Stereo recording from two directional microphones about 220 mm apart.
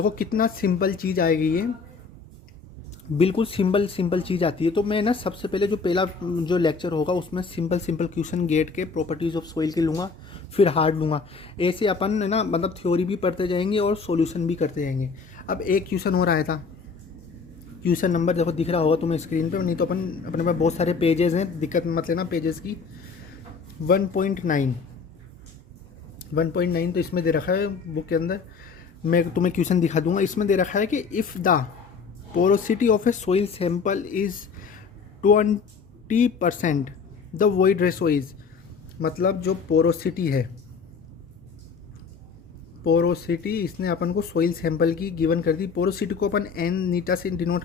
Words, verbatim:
वो कितना सिंपल चीज़ आएगी, ये बिल्कुल सिंपल सिंपल चीज़ आती है। तो मैं ना सबसे पहले जो पहला जो लेक्चर होगा उसमें सिंपल सिंपल क्वेश्चन गेट के प्रॉपर्टीज़ ऑफ सॉइल के लूँगा, फिर हार्ड लूँगा। ऐसे अपन है ना मतलब थ्योरी भी पढ़ते जाएंगे और सॉल्यूशन भी करते जाएंगे। अब एक क्वेश्चन हो रहा था, क्वेश्चन नंबर देखो दिख रहा होगा तुम्हें स्क्रीन पे, नहीं तो अपन अपने पास बहुत सारे पेजेस हैं, दिक्कत मत लेना पेजेस की। One point nine one point nine तो इसमें दे रखा है बुक के अंदर, मैं तुम्हें क्वेश्चन दिखा दूंगा। इसमें दे रखा है कि if the porosity of A soil sample is twenty percent the void ratio is, मतलब जो पोरोसिटी है, पोरोसिटी इसने अपन को सोइल सैंपल की गिवन कर दी। पोरोसिटी को अपन एन नीटा से डिनोट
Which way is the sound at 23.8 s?
40° left (ahead or behind).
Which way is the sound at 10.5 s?
25° left (ahead or behind).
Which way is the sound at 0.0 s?
40° left (ahead or behind).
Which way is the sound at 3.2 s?
25° left (ahead or behind).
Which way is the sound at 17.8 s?
35° left (ahead or behind).